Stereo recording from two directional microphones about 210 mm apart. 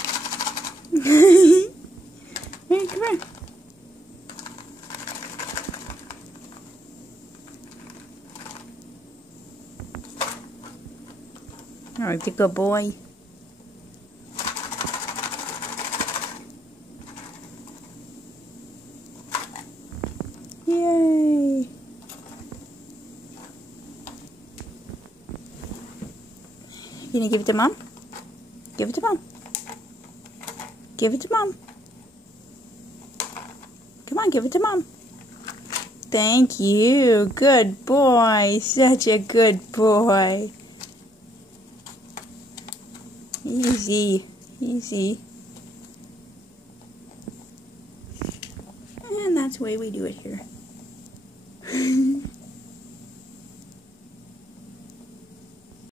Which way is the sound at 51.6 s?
15° left (ahead or behind).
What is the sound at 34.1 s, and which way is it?
Speech, 15° left (ahead or behind).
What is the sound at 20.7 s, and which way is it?
A child's voice, 15° left (ahead or behind).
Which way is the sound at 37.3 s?
15° left (ahead or behind).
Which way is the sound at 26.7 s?
20° left (ahead or behind).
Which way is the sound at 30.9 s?
15° left (ahead or behind).